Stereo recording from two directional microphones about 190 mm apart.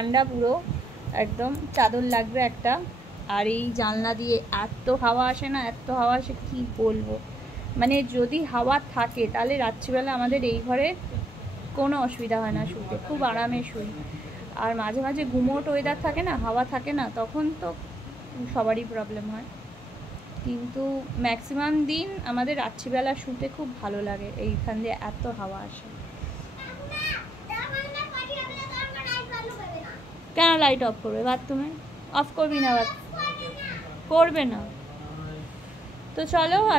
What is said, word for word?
ঠান্ডা পুরো একদম চাদর লাগবে একটা। আর এই জানলা দিয়ে এত হাওয়া আসে না, এত হাওয়া আসে কি বলবো। মানে যদি হাওয়া থাকে তাহলে রাত্রিবেলা আমাদের এই ঘরে কোনো অসুবিধা হয় না শুতে, খুব আরামে শুই। আর মাঝে মাঝে গুমোট ওয়েদার থাকে না, হাওয়া থাকে না, তখন তো সবারই প্রবলেম হয়। কিন্তু ম্যাক্সিমাম দিন আমাদের রাত্রিবেলা শুতে খুব ভালো লাগে, এইখান দিয়ে এত হাওয়া আসে। কেন লাইট অফ করবে বাথরুমে? অফ করবি না, করবে না তো চলো।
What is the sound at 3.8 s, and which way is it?
A woman's voice, 20° left (ahead or behind).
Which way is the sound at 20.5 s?
Centre (ahead or behind).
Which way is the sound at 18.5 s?
5° right (ahead or behind).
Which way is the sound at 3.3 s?
5° left (ahead or behind).